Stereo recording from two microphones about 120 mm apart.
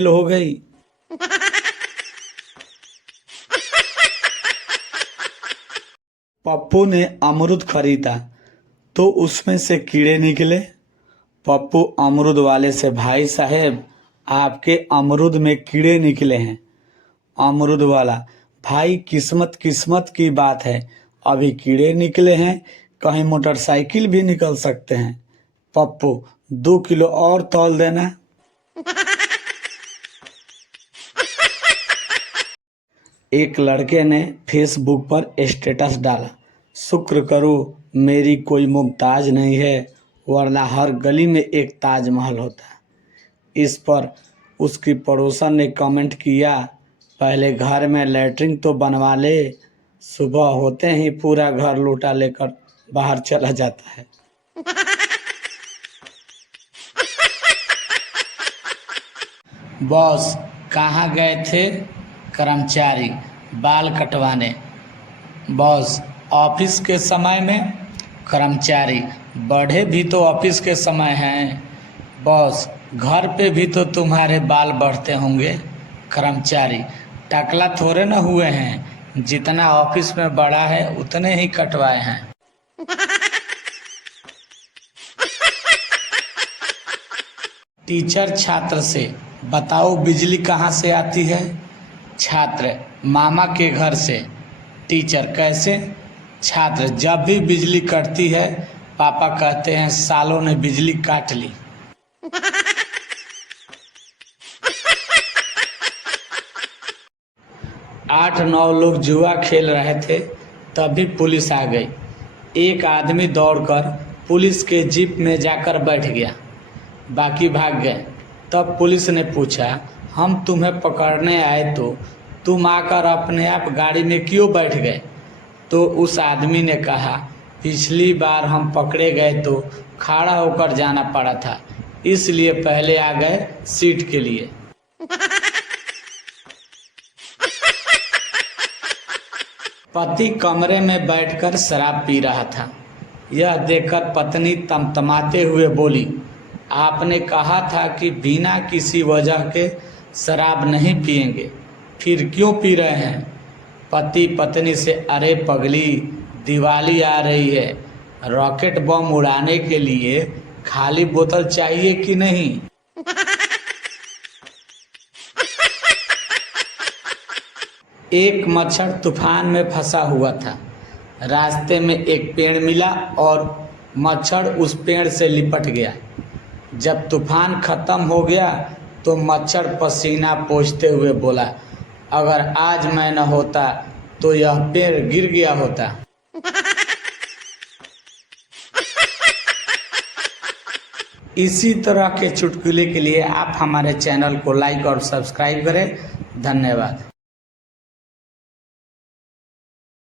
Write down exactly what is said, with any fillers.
हो गई। पप्पू ने अमरूद खरीदा तो उसमें से कीड़े निकले। पप्पू अमरूद वाले से, भाई साहब आपके अमरूद में कीड़े निकले हैं। अमरूद वाला, भाई किस्मत किस्मत की बात है, अभी कीड़े निकले हैं, कहीं मोटरसाइकिल भी निकल सकते हैं। पप्पू, दो किलो और तौल देना। एक लड़के ने फेसबुक पर स्टेटस डाला, शुक्र करो मेरी कोई मुमताज नहीं है, वरना हर गली में एक ताजमहल होता। इस पर उसकी पड़ोसन ने कमेंट किया, पहले घर में लैट्रिन तो बनवा ले, सुबह होते ही पूरा घर लोटा लेकर बाहर चला जाता है। बॉस, कहाँ गए थे? कर्मचारी, बाल कटवाने। बॉस, ऑफिस के समय में? कर्मचारी, बढ़े भी तो ऑफिस के समय हैं। बॉस, घर पे भी तो तुम्हारे बाल बढ़ते होंगे। कर्मचारी, टकला थोड़े न हुए हैं, जितना ऑफिस में बड़ा है उतने ही कटवाए हैं। टीचर छात्र से, बताओ बिजली कहाँ से आती है? छात्र, मामा के घर से। टीचर, कैसे? छात्र, जब भी बिजली कटती है पापा कहते हैं सालों ने बिजली काट ली। आठ नौ लोग जुआ खेल रहे थे, तभी पुलिस आ गई। एक आदमी दौड़कर पुलिस के जीप में जाकर बैठ गया, बाकी भाग गए। तब पुलिस ने पूछा, हम तुम्हें पकड़ने आए तो तुम आकर अपने आप गाड़ी में क्यों बैठ गए? तो उस आदमी ने कहा, पिछली बार हम पकड़े गए तो खड़ा होकर जाना पड़ा था, इसलिए पहले आ गए सीट के लिए। पति कमरे में बैठकर शराब पी रहा था। यह देखकर पत्नी तमतमाते हुए बोली, आपने कहा था कि बिना किसी वजह के शराब नहीं पिएंगे, फिर क्यों पी रहे हैं? पति पत्नी से, अरे पगली, दिवाली आ रही है, रॉकेट बम उड़ाने के लिए खाली बोतल चाहिए कि नहीं? एक मच्छर तूफान में फंसा हुआ था। रास्ते में एक पेड़ मिला और मच्छर उस पेड़ से लिपट गया। जब तूफान खत्म हो गया तो मच्छर पसीना पोंछते हुए बोला, अगर आज मैं न होता तो यह पेड़ गिर गया होता। इसी तरह के चुटकुले के लिए आप हमारे चैनल को लाइक और सब्सक्राइब करें। धन्यवाद।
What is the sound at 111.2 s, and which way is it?
A man's voice, 50° right (ahead or behind).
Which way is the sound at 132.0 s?
45° right (ahead or behind).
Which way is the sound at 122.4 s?
40° right (ahead or behind).